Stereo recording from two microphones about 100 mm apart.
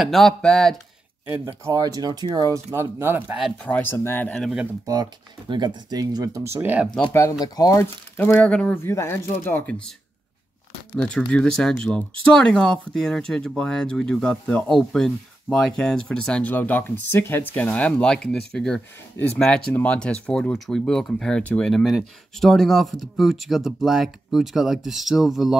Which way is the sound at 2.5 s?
25° right (ahead or behind).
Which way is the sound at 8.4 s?
10° left (ahead or behind).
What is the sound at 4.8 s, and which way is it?
Speech, 40° right (ahead or behind).